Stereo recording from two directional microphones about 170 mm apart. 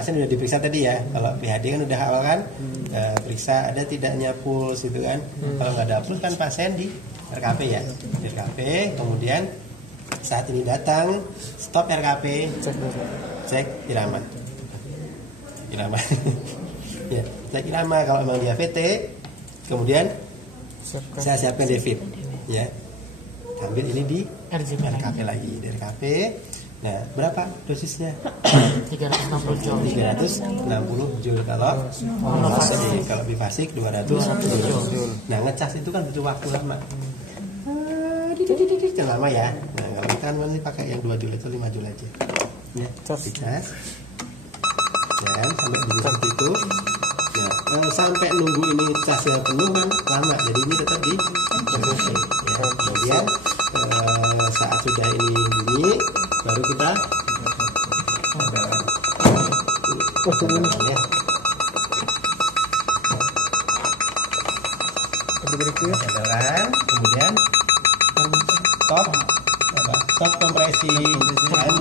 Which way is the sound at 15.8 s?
50° right (ahead or behind).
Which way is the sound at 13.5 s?
45° right (ahead or behind).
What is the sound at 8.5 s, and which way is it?
Speech, 50° right (ahead or behind).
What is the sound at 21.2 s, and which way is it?
Speech, 45° right (ahead or behind).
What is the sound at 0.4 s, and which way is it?
Speech, 50° right (ahead or behind).